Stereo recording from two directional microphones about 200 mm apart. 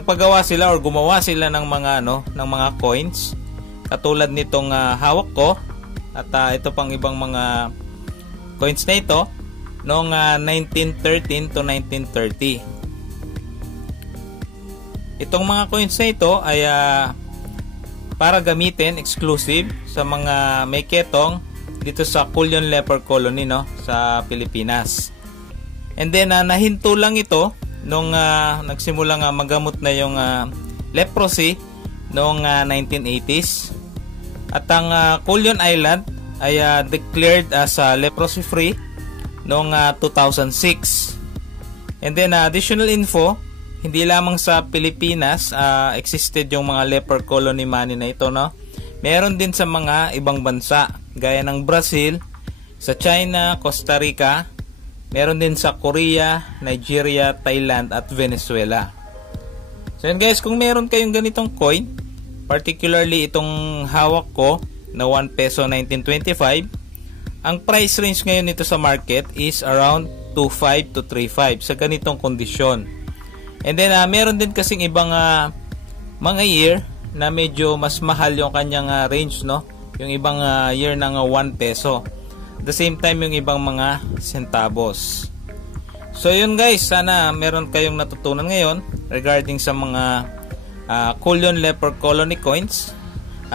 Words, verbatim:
paggawa sila or gumawa sila ng mga ano, ng mga coins katulad nitong uh, hawak ko at uh, ito pang ibang mga coins na ito noong uh, nineteen thirteen to nineteen thirty. Itong mga coins na ito ay uh, para gamitin exclusive sa mga may ketong dito sa Culion Leper Colony, no, sa Pilipinas. And then uh, nahinto lang ito nung uh, nagsimula nga magamot na yung uh, leprosy noong uh, nineteen eighties. At ang uh, Culion Island ay uh, declared as uh, leprosy free noong uh, two thousand six. And then uh, additional info, hindi lamang sa Pilipinas uh, existed yung mga leper colony money na ito, no? Meron din sa mga ibang bansa gaya ng Brazil, sa China, Costa Rica, meron din sa Korea, Nigeria, Thailand at Venezuela. So yun guys, kung meron kayong ganitong coin, particularly itong hawak ko na one peso nineteen twenty-five, ang price range ngayon nito sa market is around two point five to three point five sa ganitong kondisyon. And then uh, meron din kasing ibang uh, mga year na medyo mas mahal yung kanyang uh, range, no? Yung ibang uh, year ng uh, one peso. At the same time yung ibang mga centavos. So yun guys, sana meron kayong natutunan ngayon regarding sa mga uh, Culion Leper Colony coins.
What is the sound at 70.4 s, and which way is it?
Speech, 40° left (ahead or behind).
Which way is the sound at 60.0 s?
30° left (ahead or behind).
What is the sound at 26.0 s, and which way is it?
Speech, 40° left (ahead or behind).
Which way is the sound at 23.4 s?
30° left (ahead or behind).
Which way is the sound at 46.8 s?
40° left (ahead or behind).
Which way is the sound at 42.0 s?
40° left (ahead or behind).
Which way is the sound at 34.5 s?
35° left (ahead or behind).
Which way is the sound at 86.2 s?
35° left (ahead or behind).